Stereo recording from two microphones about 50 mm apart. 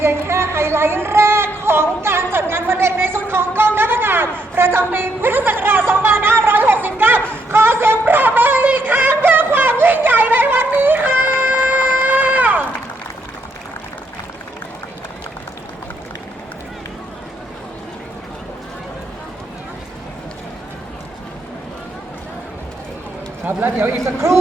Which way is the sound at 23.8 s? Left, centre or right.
Right.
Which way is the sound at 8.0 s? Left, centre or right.
Right.